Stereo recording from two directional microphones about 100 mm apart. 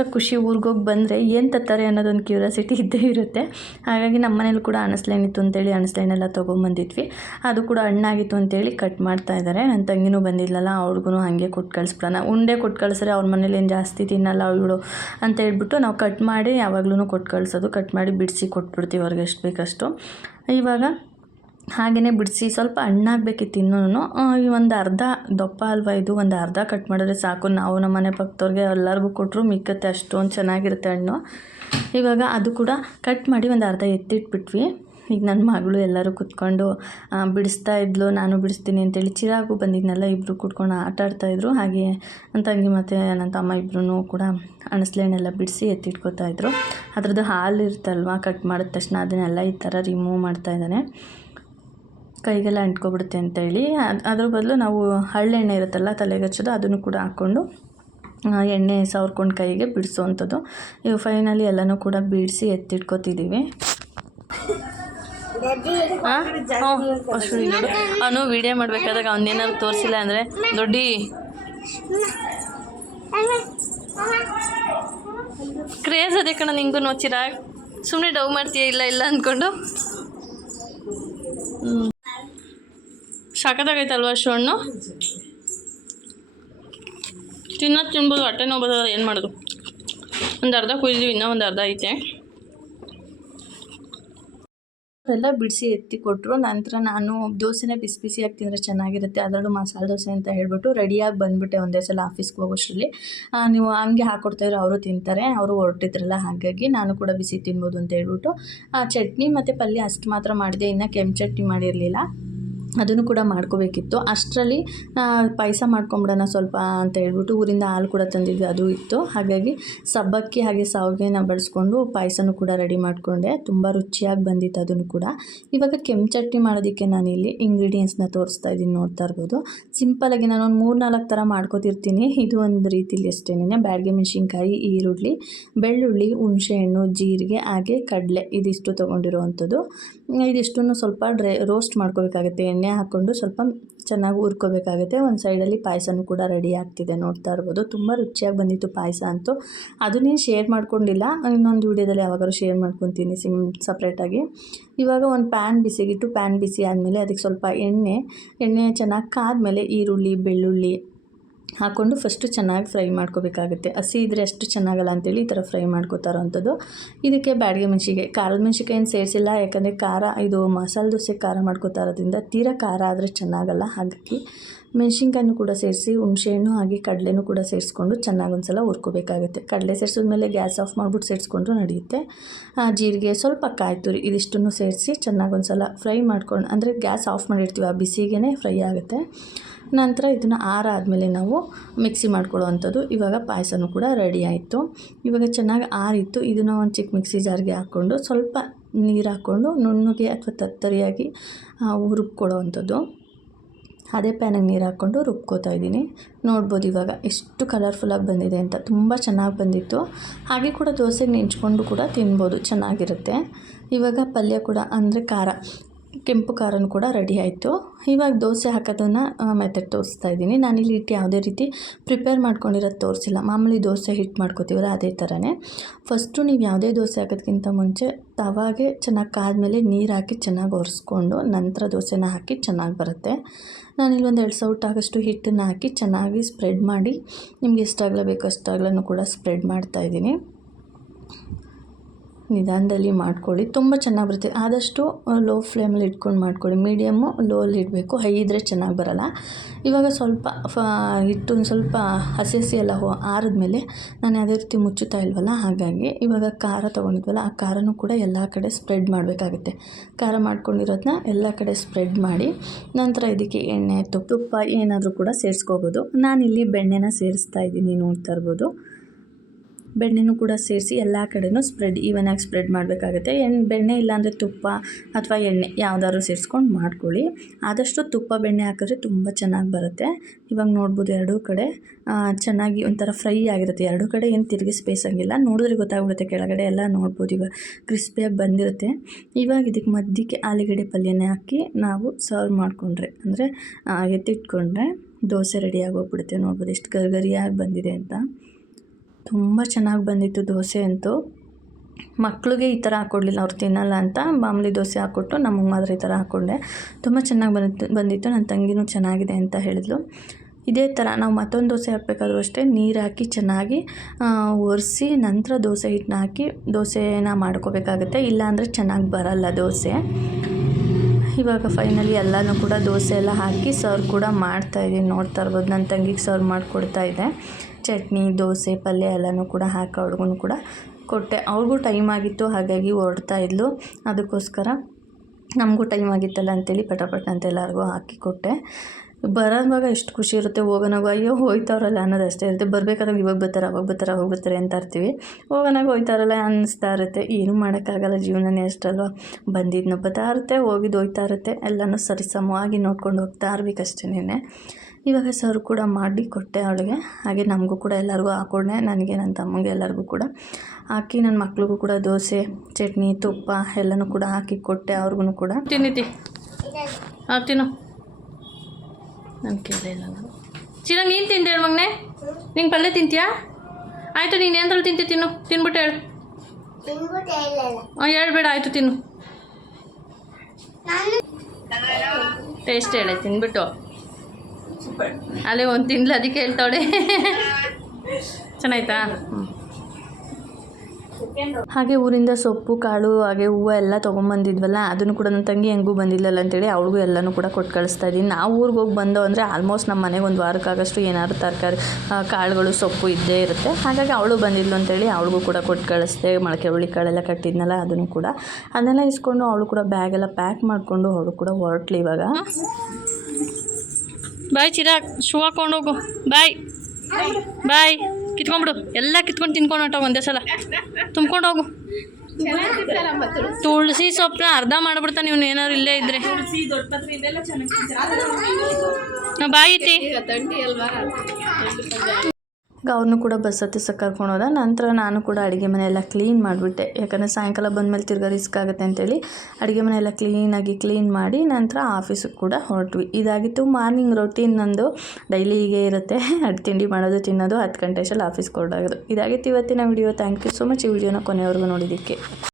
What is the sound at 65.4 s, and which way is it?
Speech, 30° left (ahead or behind).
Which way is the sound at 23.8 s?
10° right (ahead or behind).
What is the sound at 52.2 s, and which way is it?
Speech, 30° right (ahead or behind).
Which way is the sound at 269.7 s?
25° right (ahead or behind).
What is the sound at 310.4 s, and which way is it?
A woman's voice, 30° right (ahead or behind).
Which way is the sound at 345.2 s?
25° right (ahead or behind).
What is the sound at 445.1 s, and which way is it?
A woman's voice, 30° right (ahead or behind).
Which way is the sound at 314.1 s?
15° right (ahead or behind).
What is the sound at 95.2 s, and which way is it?
Speech, 50° right (ahead or behind).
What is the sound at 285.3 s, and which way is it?
Speech, 15° right (ahead or behind).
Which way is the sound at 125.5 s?
50° right (ahead or behind).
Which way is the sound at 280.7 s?
35° right (ahead or behind).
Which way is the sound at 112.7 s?
70° right (ahead or behind).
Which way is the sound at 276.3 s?
30° right (ahead or behind).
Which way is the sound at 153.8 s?
65° right (ahead or behind).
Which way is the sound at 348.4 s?
35° right (ahead or behind).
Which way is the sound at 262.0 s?
60° right (ahead or behind).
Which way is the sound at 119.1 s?
60° right (ahead or behind).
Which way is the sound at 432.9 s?
25° right (ahead or behind).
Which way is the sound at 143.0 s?
65° right (ahead or behind).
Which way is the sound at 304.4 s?
30° right (ahead or behind).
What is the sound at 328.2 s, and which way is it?
Speech, 45° right (ahead or behind).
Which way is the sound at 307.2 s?
20° right (ahead or behind).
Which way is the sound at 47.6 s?
30° right (ahead or behind).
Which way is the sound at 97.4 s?
60° right (ahead or behind).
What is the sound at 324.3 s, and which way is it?
A woman's voice, 35° right (ahead or behind).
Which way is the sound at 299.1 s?
20° right (ahead or behind).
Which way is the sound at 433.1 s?
35° right (ahead or behind).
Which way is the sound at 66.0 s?
15° left (ahead or behind).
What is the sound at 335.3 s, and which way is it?
Speech, 30° right (ahead or behind).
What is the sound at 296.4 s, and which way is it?
Speech, 30° right (ahead or behind).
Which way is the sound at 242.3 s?
55° right (ahead or behind).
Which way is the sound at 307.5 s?
30° right (ahead or behind).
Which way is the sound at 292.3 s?
20° right (ahead or behind).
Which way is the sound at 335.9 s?
40° right (ahead or behind).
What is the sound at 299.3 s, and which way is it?
Speech, 30° right (ahead or behind).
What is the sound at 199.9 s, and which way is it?
Speech, 55° right (ahead or behind).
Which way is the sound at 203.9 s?
60° right (ahead or behind).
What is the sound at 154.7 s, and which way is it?
Speech, 55° right (ahead or behind).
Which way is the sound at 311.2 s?
30° right (ahead or behind).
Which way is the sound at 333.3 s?
40° right (ahead or behind).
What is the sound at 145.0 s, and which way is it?
Speech, 45° right (ahead or behind).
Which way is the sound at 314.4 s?
30° right (ahead or behind).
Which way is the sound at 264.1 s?
35° right (ahead or behind).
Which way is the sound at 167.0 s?
55° right (ahead or behind).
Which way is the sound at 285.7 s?
20° right (ahead or behind).